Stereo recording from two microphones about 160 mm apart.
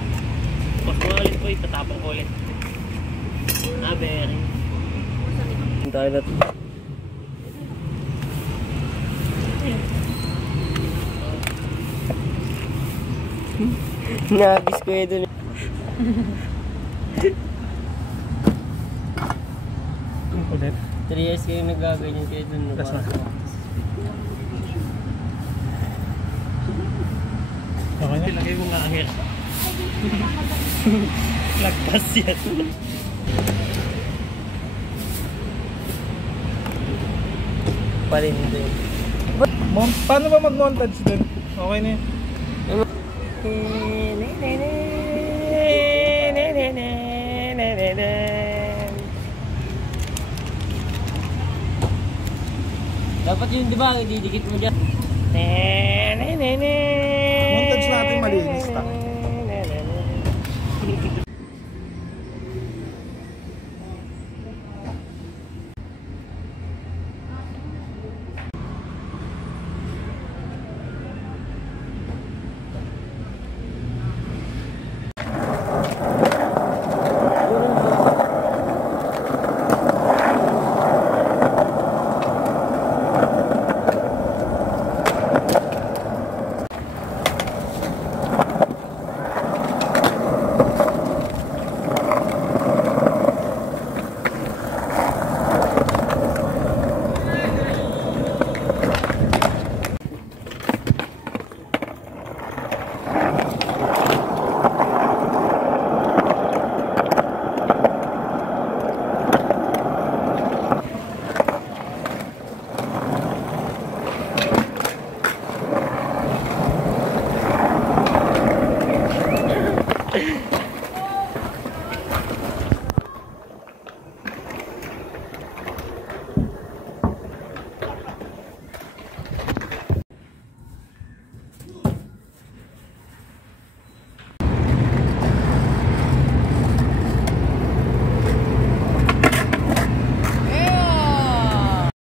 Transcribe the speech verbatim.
Pas mo ulit po, itatapang ko ulit. Ah, very. Tayo na ito. Nabis ko ito. three years kayo nagaganyan kayo dun. Okay na. Lagay mo nga angin. Lagpas yan. Palindi. Paano ba mag-montage dun? Okay na yun. Dapat yun, di ba? Didikit mo dyan. Montage natin malinis tayo.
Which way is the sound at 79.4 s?
15° left (ahead or behind).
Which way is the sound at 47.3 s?
15° right (ahead or behind).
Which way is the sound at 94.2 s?
90° right.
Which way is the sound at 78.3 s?
15° left (ahead or behind).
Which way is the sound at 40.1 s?
10° right (ahead or behind).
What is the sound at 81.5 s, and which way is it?
Vehicle, 15° left (ahead or behind).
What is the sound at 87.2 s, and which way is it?
Bird, centre (ahead or behind).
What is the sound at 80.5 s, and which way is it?
Skateboard, 20° left (ahead or behind).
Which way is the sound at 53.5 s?
35° left (ahead or behind).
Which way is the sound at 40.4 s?
15° left (ahead or behind).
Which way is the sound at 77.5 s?
25° left (ahead or behind).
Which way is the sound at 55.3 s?
5° left (ahead or behind).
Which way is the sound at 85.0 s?
5° left (ahead or behind).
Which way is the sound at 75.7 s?
15° left (ahead or behind).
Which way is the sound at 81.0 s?
5° left (ahead or behind).